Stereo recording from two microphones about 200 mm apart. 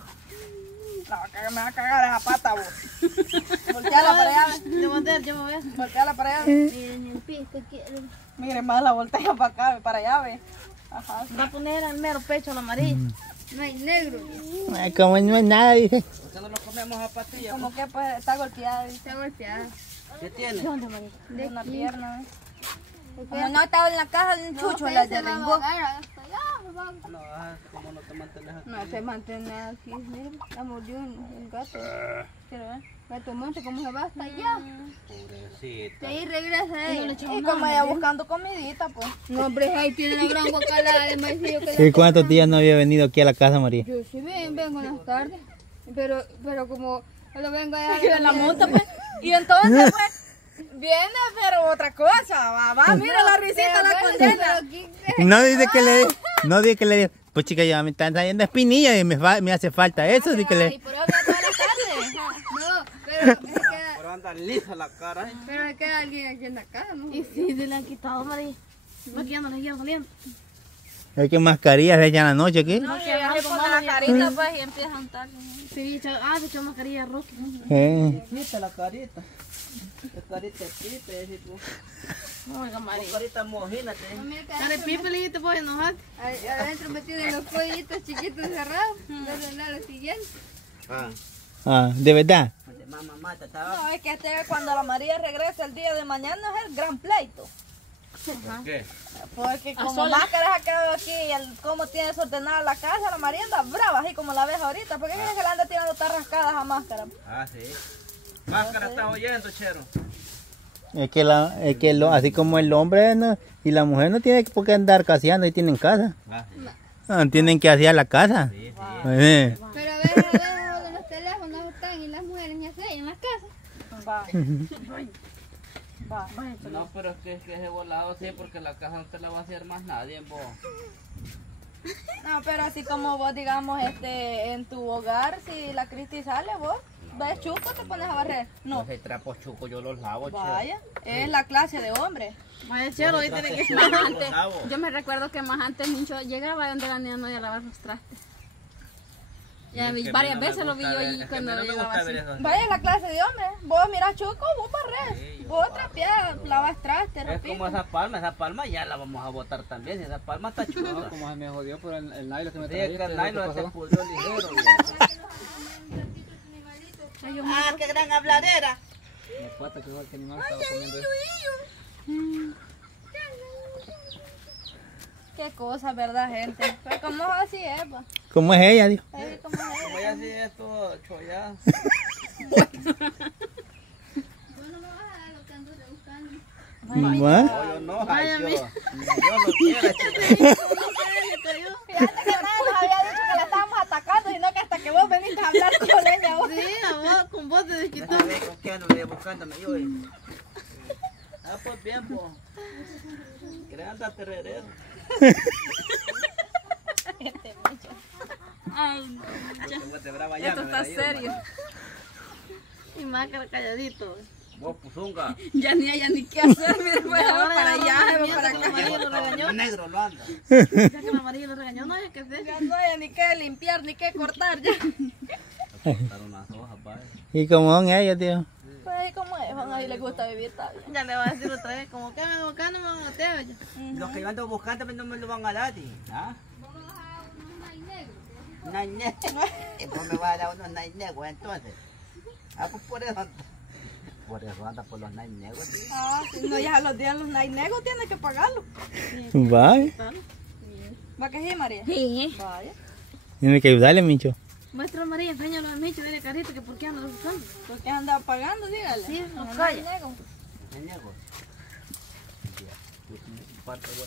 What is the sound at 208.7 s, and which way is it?
Speech, 55° left (ahead or behind).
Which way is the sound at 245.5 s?
25° right (ahead or behind).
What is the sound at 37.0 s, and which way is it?
Speech, 30° left (ahead or behind).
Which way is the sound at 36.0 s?
5° right (ahead or behind).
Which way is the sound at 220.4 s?
40° right (ahead or behind).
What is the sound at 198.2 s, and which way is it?
Chopping, 50° left (ahead or behind).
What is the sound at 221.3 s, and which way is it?
A woman's voice, 55° left (ahead or behind).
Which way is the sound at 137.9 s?
35° left (ahead or behind).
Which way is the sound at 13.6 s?
60° right (ahead or behind).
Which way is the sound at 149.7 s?
25° left (ahead or behind).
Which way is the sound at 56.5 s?
10° left (ahead or behind).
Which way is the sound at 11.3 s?
30° left (ahead or behind).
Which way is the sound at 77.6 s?
25° right (ahead or behind).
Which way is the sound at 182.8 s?
40° left (ahead or behind).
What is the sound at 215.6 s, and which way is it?
Speech, 50° left (ahead or behind).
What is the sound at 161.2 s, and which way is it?
Speech, 25° right (ahead or behind).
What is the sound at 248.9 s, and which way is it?
Speech, 40° right (ahead or behind).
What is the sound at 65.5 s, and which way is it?
Speech, 60° right (ahead or behind).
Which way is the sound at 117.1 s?
5° left (ahead or behind).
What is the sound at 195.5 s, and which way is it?
A woman's voice, 55° left (ahead or behind).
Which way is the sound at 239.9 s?
20° right (ahead or behind).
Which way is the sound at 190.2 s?
30° right (ahead or behind).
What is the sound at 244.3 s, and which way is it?
Speech, 15° right (ahead or behind).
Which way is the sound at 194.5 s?
35° left (ahead or behind).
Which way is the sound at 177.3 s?
20° left (ahead or behind).